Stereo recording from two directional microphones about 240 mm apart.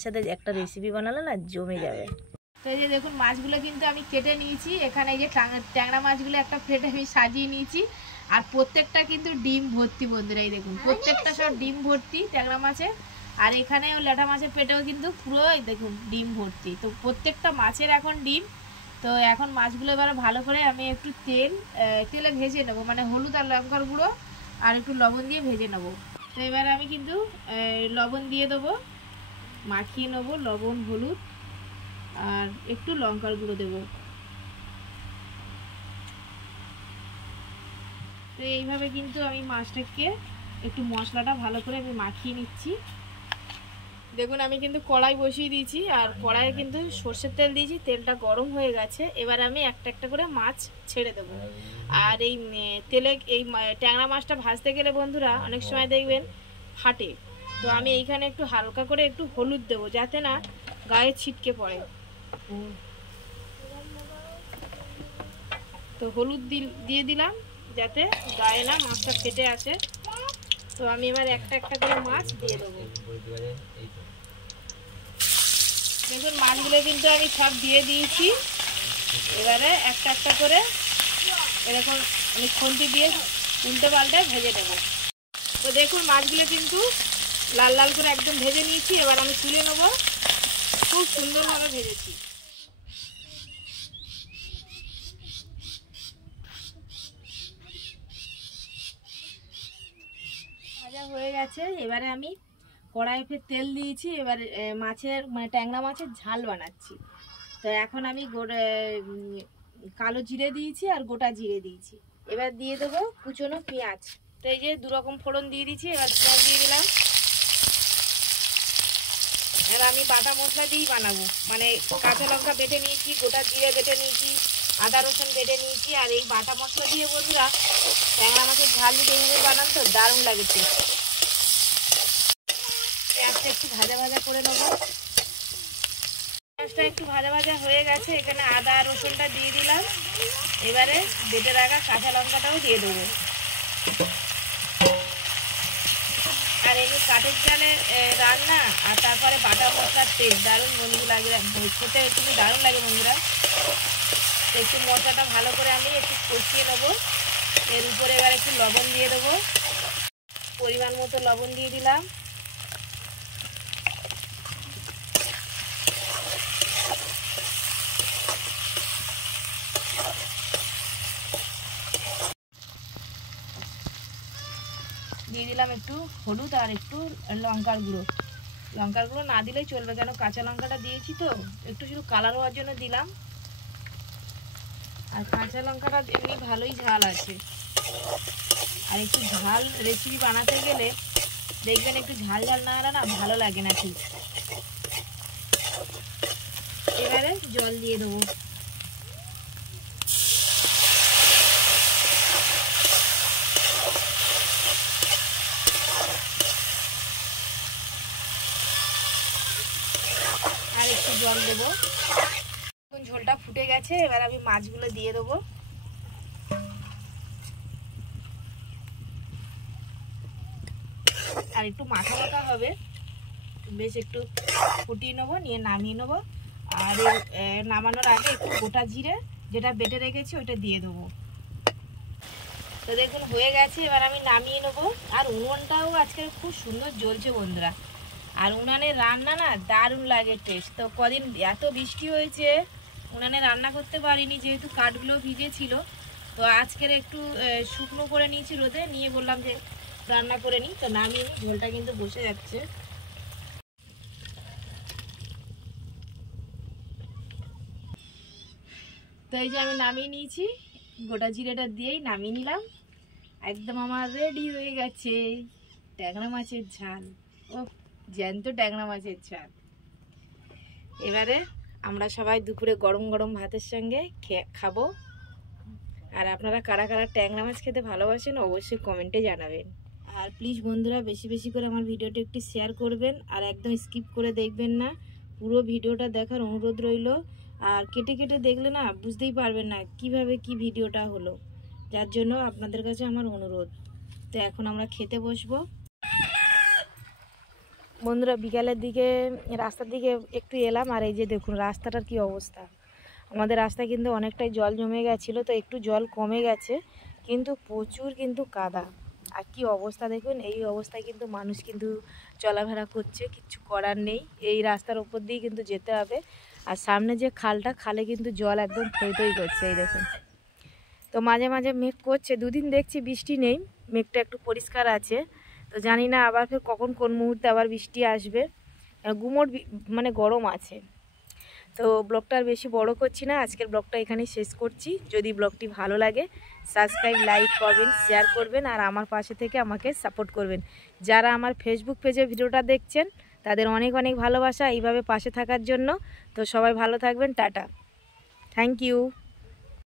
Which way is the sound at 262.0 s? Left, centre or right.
Centre.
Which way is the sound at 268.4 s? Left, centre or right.
Centre.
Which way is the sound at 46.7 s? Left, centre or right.
Right.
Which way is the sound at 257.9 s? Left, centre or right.
Centre.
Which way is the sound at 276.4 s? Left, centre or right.
Right.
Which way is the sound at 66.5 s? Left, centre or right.
Right.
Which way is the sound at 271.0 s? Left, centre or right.
Right.